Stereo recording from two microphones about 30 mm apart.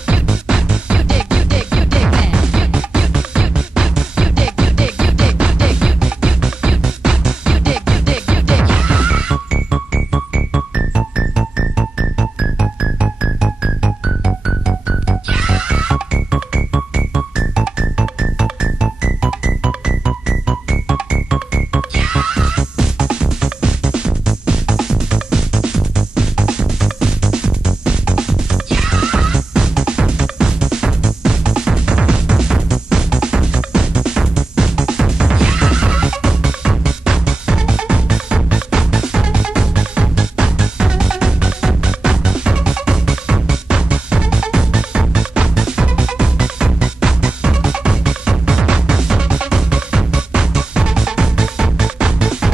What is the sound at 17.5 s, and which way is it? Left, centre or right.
Music, right.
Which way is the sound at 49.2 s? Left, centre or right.
Right.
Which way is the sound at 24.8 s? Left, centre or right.
Centre.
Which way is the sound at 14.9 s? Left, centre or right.
Right.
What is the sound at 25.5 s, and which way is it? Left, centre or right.
Music, right.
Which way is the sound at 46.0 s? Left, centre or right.
Right.